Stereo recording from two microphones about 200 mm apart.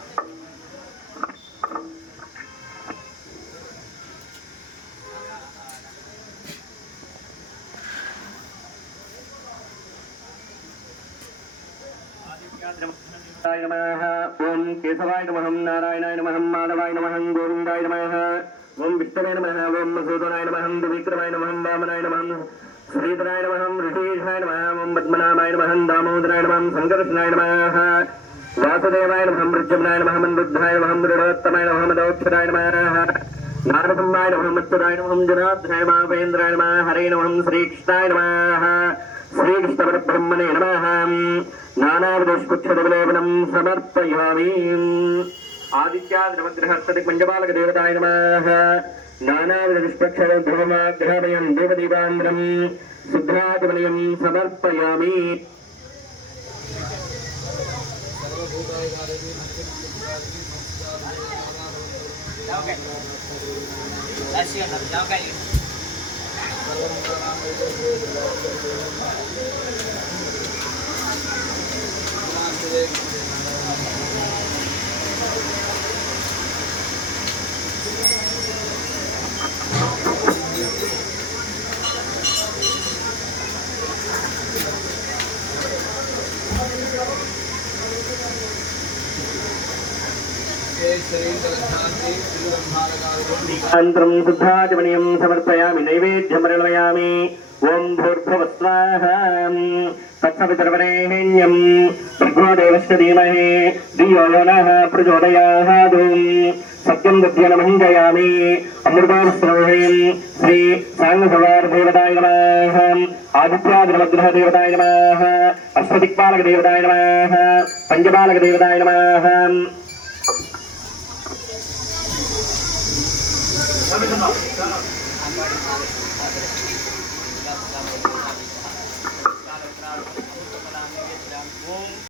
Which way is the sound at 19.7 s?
5° left (ahead or behind).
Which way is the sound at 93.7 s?
20° left (ahead or behind).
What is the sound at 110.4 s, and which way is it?
Speech, 15° left (ahead or behind).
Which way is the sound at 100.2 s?
20° left (ahead or behind).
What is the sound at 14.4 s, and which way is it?
A man's voice, centre (ahead or behind).